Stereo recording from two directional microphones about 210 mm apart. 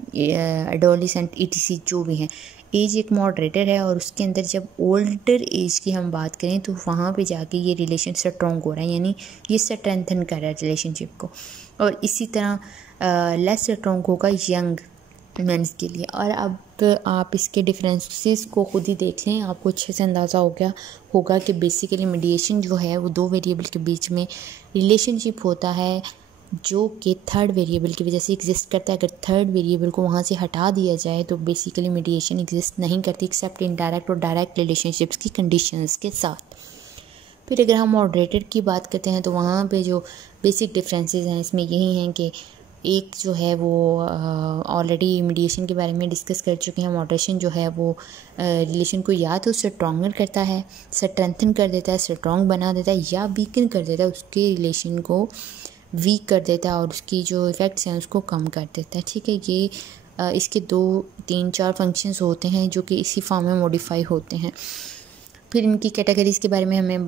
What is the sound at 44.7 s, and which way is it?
Speech, 15° right (ahead or behind).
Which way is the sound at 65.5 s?
5° right (ahead or behind).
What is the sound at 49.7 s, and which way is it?
Speech, 15° right (ahead or behind).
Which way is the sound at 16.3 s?
15° right (ahead or behind).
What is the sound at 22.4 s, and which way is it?
A woman's voice, 15° right (ahead or behind).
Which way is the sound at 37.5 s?
15° right (ahead or behind).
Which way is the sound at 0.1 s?
10° right (ahead or behind).